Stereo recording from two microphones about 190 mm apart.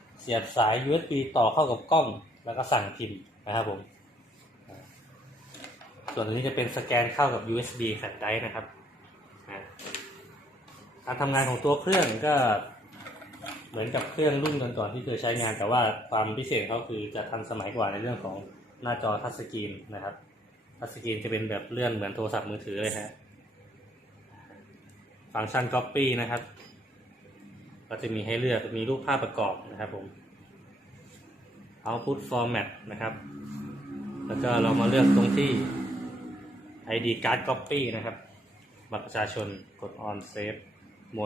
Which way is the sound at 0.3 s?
25° left (ahead or behind).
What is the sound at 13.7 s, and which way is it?
Speech, 20° left (ahead or behind).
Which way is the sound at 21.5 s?
10° left (ahead or behind).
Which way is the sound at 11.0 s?
15° left (ahead or behind).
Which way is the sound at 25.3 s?
10° left (ahead or behind).